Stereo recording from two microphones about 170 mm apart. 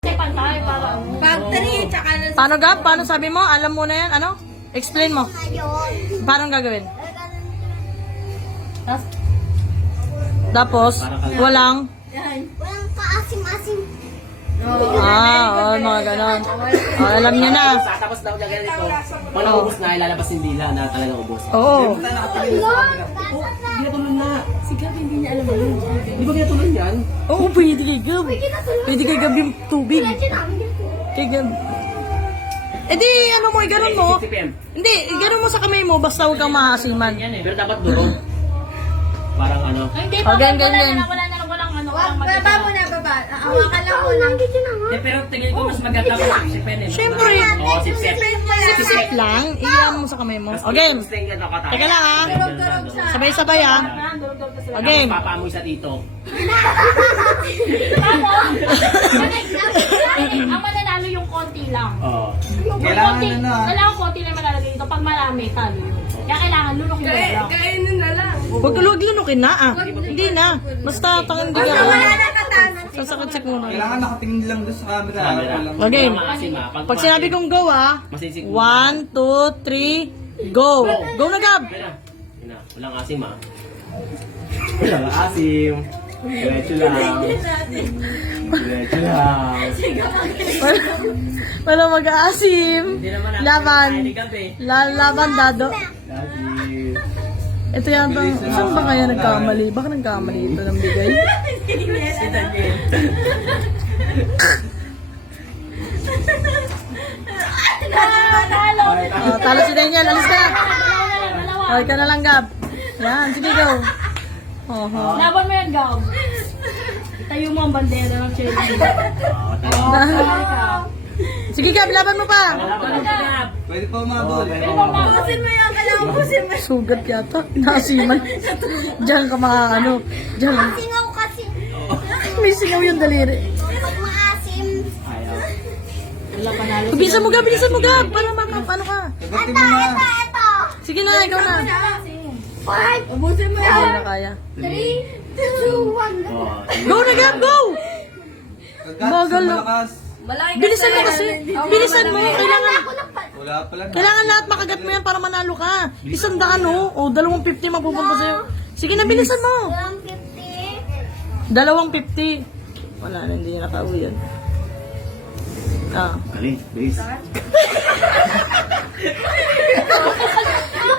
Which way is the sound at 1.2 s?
65° left (ahead or behind).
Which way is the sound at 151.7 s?
35° left (ahead or behind).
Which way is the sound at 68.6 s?
50° left (ahead or behind).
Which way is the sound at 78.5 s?
35° left (ahead or behind).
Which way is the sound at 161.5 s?
30° left (ahead or behind).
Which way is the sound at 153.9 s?
35° left (ahead or behind).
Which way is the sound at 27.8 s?
25° left (ahead or behind).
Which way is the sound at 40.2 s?
20° left (ahead or behind).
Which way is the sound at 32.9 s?
50° left (ahead or behind).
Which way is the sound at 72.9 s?
50° left (ahead or behind).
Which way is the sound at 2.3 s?
25° left (ahead or behind).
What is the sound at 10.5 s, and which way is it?
A woman's voice, 30° left (ahead or behind).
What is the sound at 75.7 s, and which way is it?
A woman's voice, 40° left (ahead or behind).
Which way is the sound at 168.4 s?
55° right (ahead or behind).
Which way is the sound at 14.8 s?
30° left (ahead or behind).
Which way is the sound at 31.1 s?
25° left (ahead or behind).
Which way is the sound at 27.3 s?
40° left (ahead or behind).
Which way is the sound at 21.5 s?
60° left (ahead or behind).